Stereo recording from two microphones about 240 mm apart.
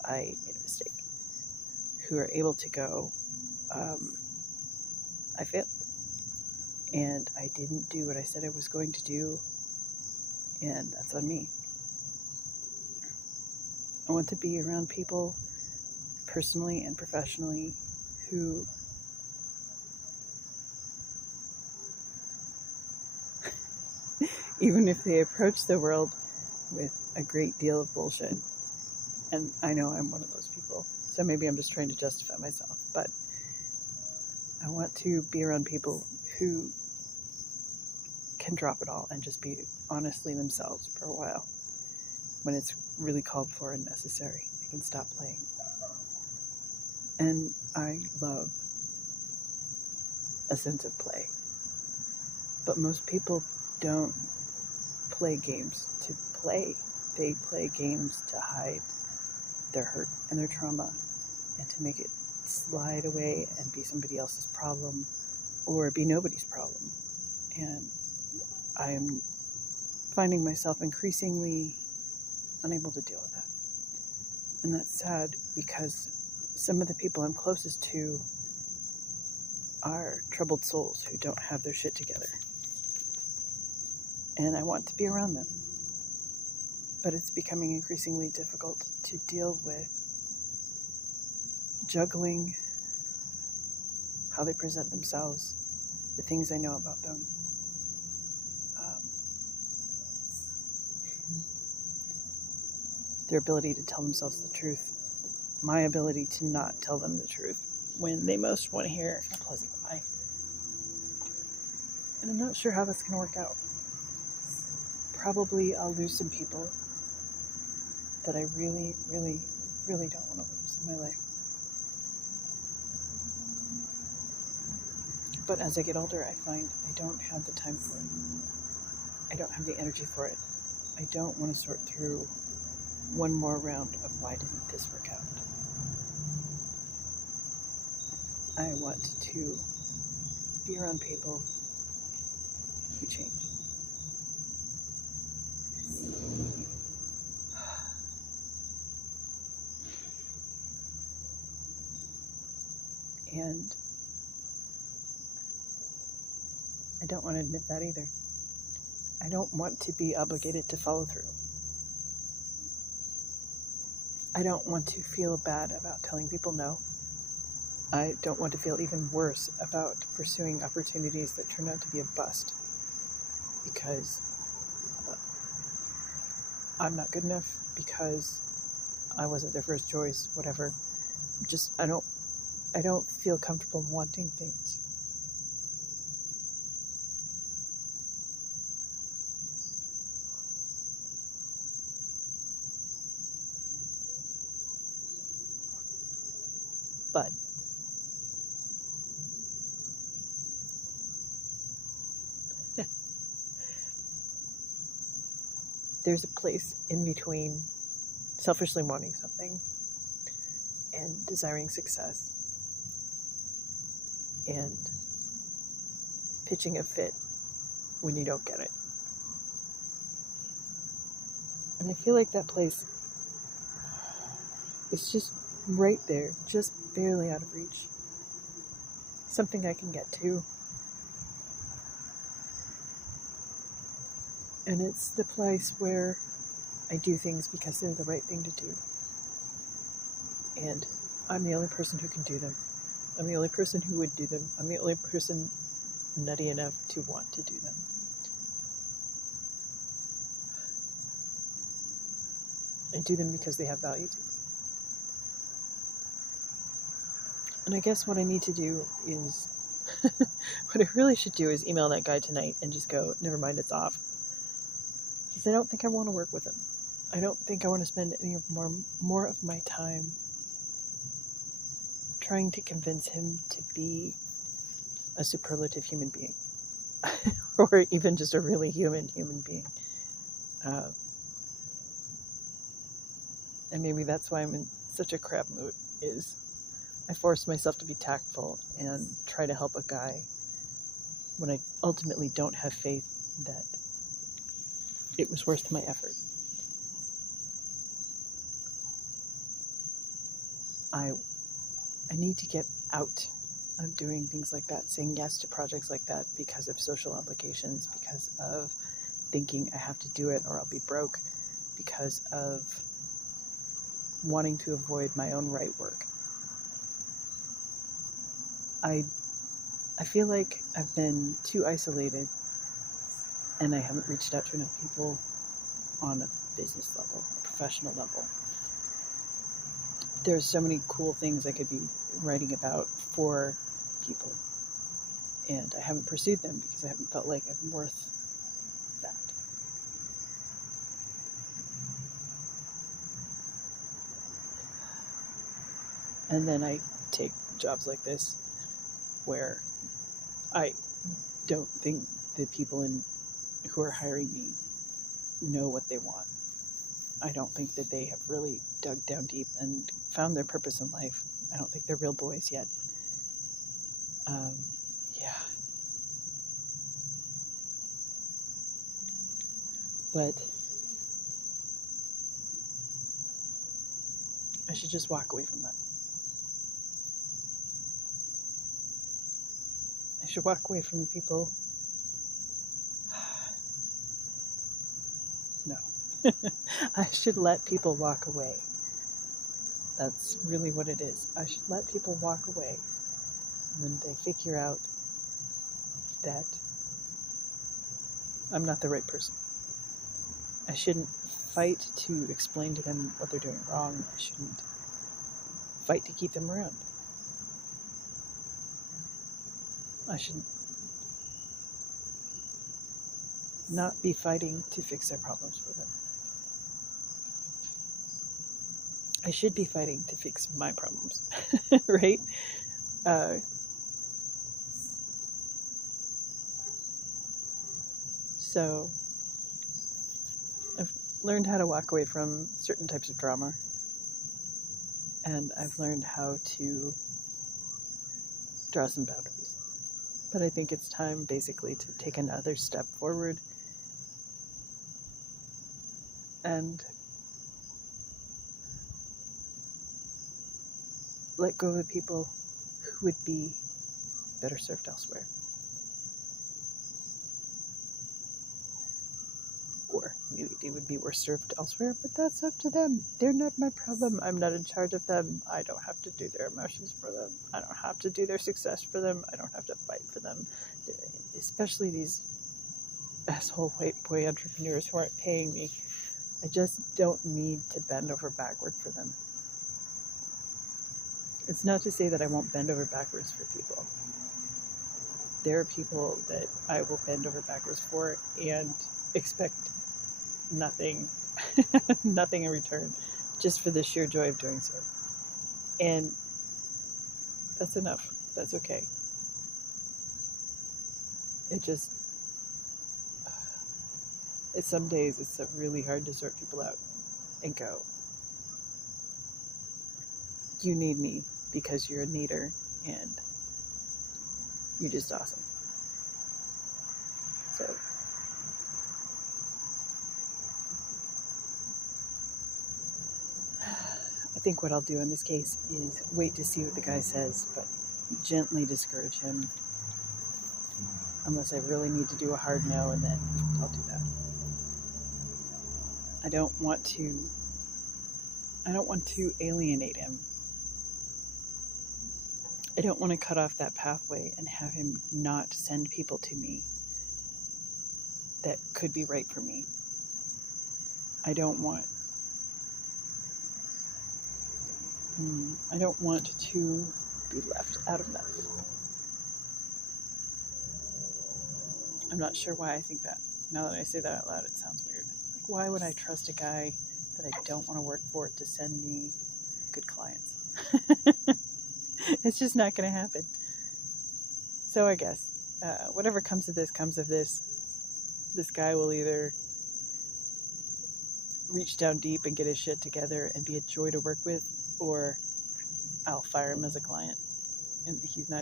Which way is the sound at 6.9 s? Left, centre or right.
Centre.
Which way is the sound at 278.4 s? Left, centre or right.
Centre.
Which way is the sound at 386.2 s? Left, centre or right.
Centre.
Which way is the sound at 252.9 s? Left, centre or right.
Centre.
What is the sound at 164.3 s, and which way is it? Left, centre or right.
Speech, centre.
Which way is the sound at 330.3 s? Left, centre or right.
Right.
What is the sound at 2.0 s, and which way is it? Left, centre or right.
Cricket, centre.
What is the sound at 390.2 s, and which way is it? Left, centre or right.
Speech, centre.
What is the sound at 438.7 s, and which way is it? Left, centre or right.
Cricket, centre.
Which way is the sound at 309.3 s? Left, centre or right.
Centre.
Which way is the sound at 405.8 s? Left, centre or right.
Right.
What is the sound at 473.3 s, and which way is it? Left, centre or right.
Cricket, right.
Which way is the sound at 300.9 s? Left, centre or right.
Centre.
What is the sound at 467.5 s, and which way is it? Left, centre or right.
Speech, centre.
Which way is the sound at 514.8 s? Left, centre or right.
Centre.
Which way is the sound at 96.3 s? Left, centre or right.
Centre.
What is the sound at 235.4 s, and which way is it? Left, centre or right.
Speech, centre.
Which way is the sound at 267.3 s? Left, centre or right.
Centre.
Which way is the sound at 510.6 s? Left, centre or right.
Centre.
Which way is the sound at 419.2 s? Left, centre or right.
Right.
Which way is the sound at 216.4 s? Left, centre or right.
Centre.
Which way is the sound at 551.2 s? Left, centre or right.
Right.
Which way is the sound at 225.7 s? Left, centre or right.
Centre.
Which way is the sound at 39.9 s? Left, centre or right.
Centre.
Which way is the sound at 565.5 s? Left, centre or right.
Right.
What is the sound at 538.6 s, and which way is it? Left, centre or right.
Cricket, right.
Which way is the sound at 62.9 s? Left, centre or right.
Centre.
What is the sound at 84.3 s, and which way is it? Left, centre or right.
Speech, centre.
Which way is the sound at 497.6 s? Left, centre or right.
Right.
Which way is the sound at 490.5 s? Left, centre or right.
Right.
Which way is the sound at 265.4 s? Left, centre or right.
Centre.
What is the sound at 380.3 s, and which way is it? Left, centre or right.
Speech, right.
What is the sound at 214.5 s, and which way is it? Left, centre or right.
Cricket, centre.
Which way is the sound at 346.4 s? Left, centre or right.
Right.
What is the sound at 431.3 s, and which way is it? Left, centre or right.
Speech, centre.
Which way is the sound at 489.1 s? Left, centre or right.
Right.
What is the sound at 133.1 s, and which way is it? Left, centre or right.
Cricket, centre.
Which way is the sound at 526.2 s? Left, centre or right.
Right.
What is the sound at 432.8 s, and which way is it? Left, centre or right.
Speech, centre.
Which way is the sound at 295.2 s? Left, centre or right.
Right.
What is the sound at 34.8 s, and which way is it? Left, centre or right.
Speech, centre.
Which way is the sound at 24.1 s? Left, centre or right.
Centre.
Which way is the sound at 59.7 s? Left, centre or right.
Centre.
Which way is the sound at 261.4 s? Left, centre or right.
Right.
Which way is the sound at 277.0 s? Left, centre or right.
Centre.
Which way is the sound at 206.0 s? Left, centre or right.
Centre.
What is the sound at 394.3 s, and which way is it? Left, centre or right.
Speech, centre.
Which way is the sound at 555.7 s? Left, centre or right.
Right.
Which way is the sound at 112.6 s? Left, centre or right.
Centre.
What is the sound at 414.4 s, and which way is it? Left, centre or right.
Speech, right.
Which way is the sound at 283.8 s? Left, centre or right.
Centre.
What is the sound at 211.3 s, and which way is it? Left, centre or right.
Speech, centre.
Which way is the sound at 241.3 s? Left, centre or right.
Centre.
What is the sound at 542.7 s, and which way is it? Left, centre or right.
Cricket, right.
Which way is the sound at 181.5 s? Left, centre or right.
Centre.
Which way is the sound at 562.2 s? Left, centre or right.
Right.